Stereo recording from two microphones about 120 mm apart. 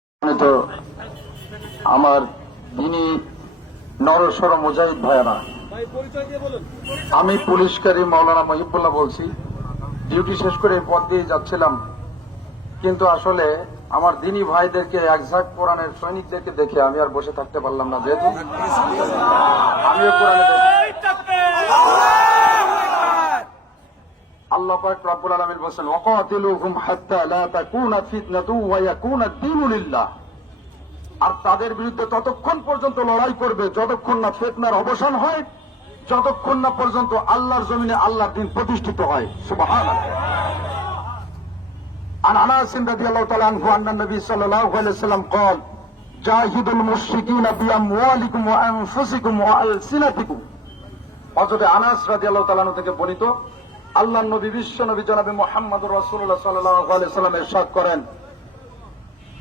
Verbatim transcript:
আমার যিনি নরসর মুজাহিদ ভাইরা, আমি পুলিশকারী মাওলানা মহিবুল্লাহ বলছি। ডিউটি শেষ করে পথ দিয়ে যাচ্ছিলাম, কিন্তু আসলে আমার দিনী ভাইদেরকে একঝাক কোরআনের সৈনিকদেরকে দেখে আমি আর বসে থাকতে পারলাম না, যেহেতু আমিও কোরআনে আল্লাহ পাক রব্বুল আলামিন বলেন ওয়াকাতিলুহুম হাত্তা লা তাকুনা ফিতনাতু ওয়া ইয়াকুনা আদ-দীনু লিল্লাহ। আর তাদের বিরুদ্ধে ততক্ষণ পর্যন্ত লড়াই করবে যতক্ষণ না ফিতনার অবসান হয়, যতক্ষণ না পর্যন্ত আল্লাহর জমিনে আল্লাহর দ্বীন প্রতিষ্ঠিত হয়। সুবহানাল্লাহ। عن انس رضي الله تعالى عنه ان النبي صلى الله عليه وسلم قال جاهدوا المشركين باموالكم وانفسكم والسنتكم। হযরত আনাস রাদিয়াল্লাহু তাআলা আনহু থেকে বর্ণিত, আল্লাহর নবী বিশ্ব নবী জনাবে মুহাম্মদুর রাসূলুল্লাহ সাল্লাল্লাহু আলাইহি ওয়াসাল্লাম ইরশাদ করেন,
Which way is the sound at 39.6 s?
35° left (ahead or behind).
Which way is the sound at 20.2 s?
40° left (ahead or behind).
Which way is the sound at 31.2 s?
35° left (ahead or behind).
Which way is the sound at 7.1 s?
35° left (ahead or behind).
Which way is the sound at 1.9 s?
40° left (ahead or behind).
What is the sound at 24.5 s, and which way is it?
A man's voice, 35° left (ahead or behind).